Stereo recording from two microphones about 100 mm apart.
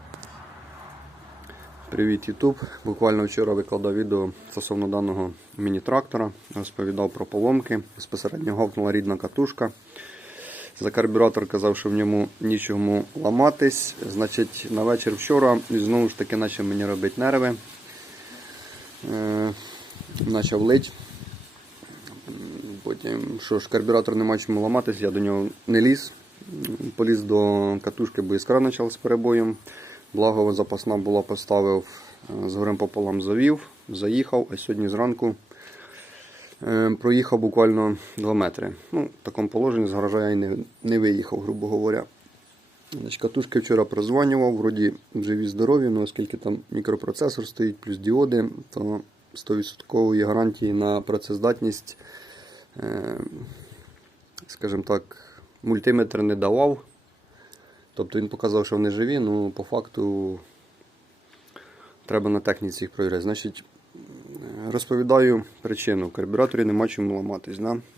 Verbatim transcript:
Привіт, YouTube! Буквально вчора викладав відео стосовно даного міні-трактора, розповідав про поломки, безпосередньо говкнула рідна катушка. За карбюратор казав, що в ньому нічому ламатись. Значить, на вечір вчора знову ж таки почав мені робити нерви. Е, почав лить. Потім, що ж, карбюратор нема чому ламатись, я до нього не ліз. Поліз до катушки, бо іскра почала з перебоєм. Благо запасна була, поставив, згорем пополам завів, заїхав, а сьогодні зранку е, проїхав буквально два метри. Ну, в такому положенні з гаража я і не, не виїхав, грубо говоря. Значить, катушки вчора прозванював, вроді живі здорові, але оскільки там мікропроцесор стоїть, плюс діоди, то сто відсотків гарантії на працездатність, е, скажімо так, мультиметр не давав. Тобто він показав, що вони живі, але по факту треба на техніці їх перевіряти. Значить, розповідаю причину. В карбюраторі нема чому ламатись. Да?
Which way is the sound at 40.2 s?
50° right (ahead or behind).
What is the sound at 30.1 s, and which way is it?
Speech, 35° right (ahead or behind).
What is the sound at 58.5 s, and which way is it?
Speech, 35° right (ahead or behind).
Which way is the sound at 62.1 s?
15° right (ahead or behind).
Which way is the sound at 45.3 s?
50° right (ahead or behind).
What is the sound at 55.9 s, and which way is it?
Speech, 20° right (ahead or behind).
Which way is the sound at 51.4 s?
30° right (ahead or behind).